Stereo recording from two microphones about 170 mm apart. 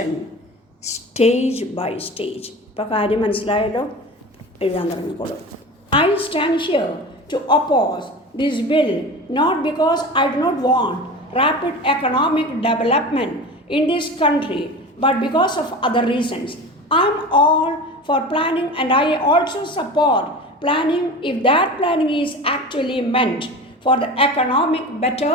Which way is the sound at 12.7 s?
35° left (ahead or behind).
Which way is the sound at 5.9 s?
30° left (ahead or behind).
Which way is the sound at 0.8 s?
40° left (ahead or behind).